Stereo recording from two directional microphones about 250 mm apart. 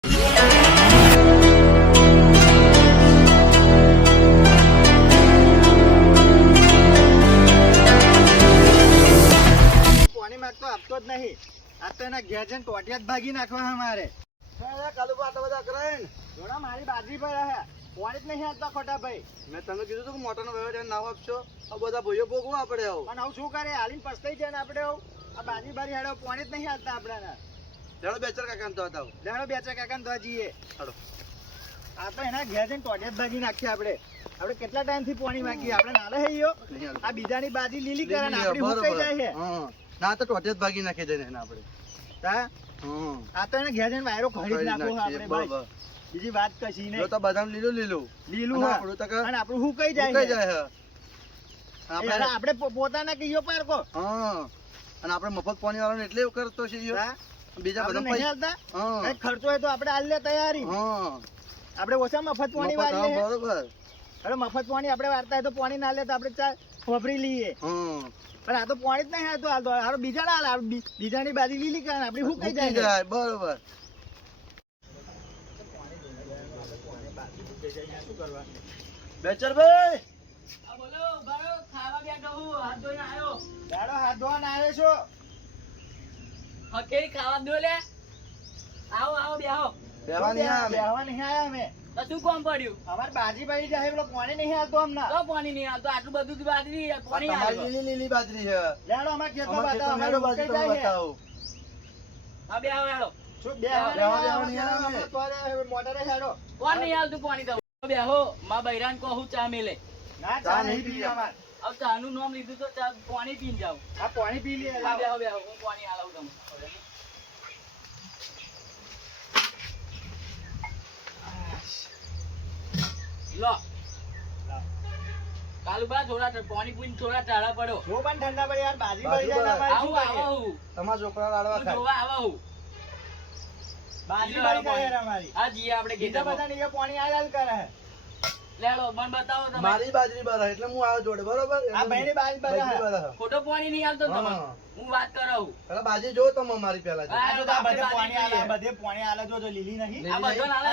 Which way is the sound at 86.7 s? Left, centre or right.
Centre.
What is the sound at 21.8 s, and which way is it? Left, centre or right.
Speech, centre.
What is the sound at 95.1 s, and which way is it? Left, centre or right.
Speech, centre.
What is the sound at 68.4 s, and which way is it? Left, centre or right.
Speech, centre.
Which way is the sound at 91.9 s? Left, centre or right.
Centre.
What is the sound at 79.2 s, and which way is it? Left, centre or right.
Speech, centre.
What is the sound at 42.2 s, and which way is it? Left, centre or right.
Speech, centre.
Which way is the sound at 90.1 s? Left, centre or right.
Centre.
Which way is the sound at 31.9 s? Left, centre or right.
Centre.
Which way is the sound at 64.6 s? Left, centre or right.
Centre.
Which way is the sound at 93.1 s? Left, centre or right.
Centre.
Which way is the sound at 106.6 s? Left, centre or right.
Centre.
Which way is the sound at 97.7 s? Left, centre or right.
Centre.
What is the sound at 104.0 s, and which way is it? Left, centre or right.
A woman's voice, centre.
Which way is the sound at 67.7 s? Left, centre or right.
Centre.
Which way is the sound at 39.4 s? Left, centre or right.
Centre.